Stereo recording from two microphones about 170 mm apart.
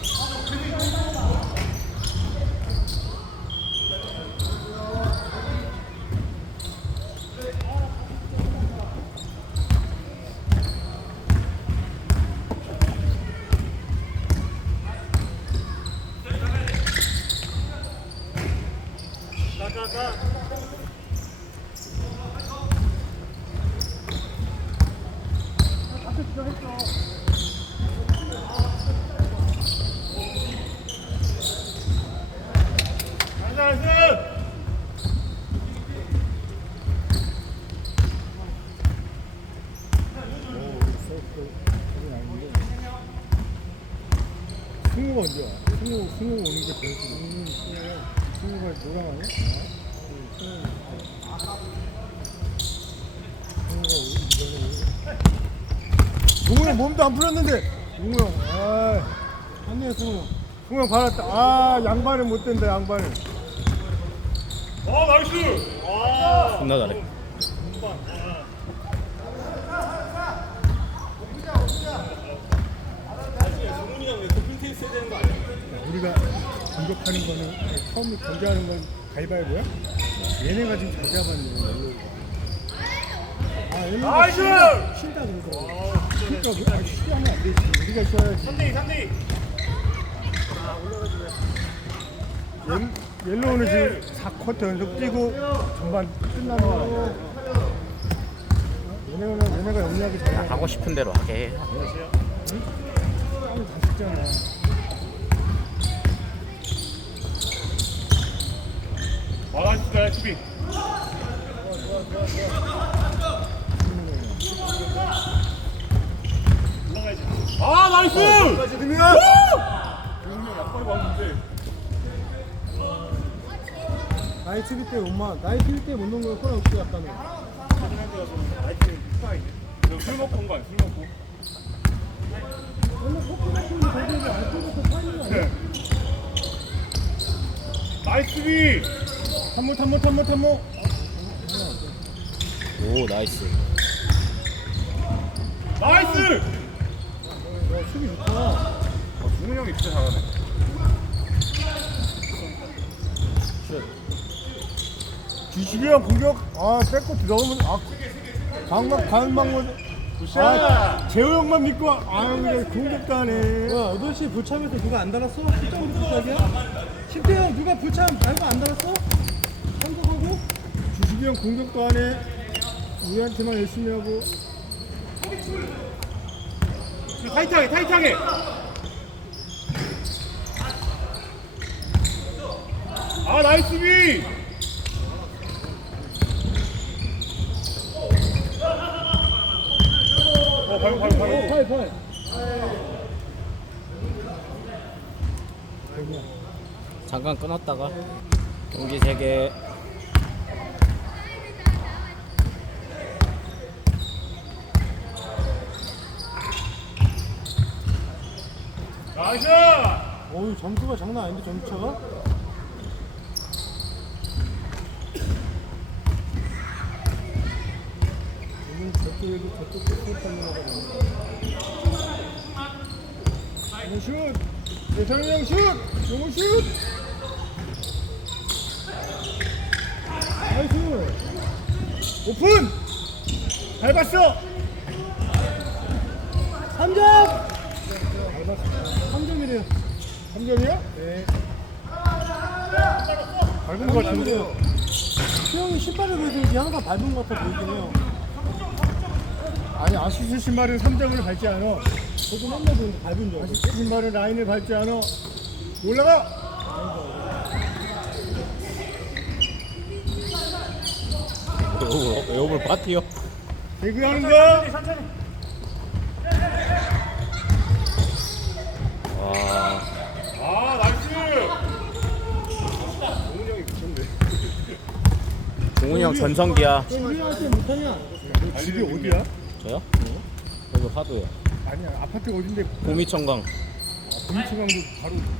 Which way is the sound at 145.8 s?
60° right (ahead or behind).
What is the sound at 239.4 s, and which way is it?
Basketball bounce, 55° right (ahead or behind).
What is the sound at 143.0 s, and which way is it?
Speech, 20° right (ahead or behind).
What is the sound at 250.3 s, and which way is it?
Speech, 70° right (ahead or behind).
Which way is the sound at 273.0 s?
45° right (ahead or behind).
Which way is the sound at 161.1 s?
35° right (ahead or behind).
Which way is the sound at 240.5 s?
60° right (ahead or behind).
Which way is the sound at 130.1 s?
45° right (ahead or behind).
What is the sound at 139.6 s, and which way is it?
Speech, 80° right.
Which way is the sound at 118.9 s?
15° left (ahead or behind).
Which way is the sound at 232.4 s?
80° right.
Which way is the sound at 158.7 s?
35° right (ahead or behind).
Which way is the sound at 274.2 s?
Centre (ahead or behind).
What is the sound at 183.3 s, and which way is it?
Speech, 55° right (ahead or behind).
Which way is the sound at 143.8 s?
10° right (ahead or behind).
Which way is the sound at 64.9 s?
60° left (ahead or behind).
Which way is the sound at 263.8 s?
60° right (ahead or behind).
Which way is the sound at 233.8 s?
60° right (ahead or behind).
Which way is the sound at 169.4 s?
40° right (ahead or behind).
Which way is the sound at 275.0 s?
10° right (ahead or behind).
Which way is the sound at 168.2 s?
50° right (ahead or behind).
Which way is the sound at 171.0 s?
25° left (ahead or behind).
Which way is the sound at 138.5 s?
55° right (ahead or behind).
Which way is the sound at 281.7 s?
70° right (ahead or behind).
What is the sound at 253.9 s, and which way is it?
Speech, 60° right (ahead or behind).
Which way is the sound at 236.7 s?
55° right (ahead or behind).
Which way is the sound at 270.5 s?
60° left (ahead or behind).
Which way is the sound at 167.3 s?
70° right (ahead or behind).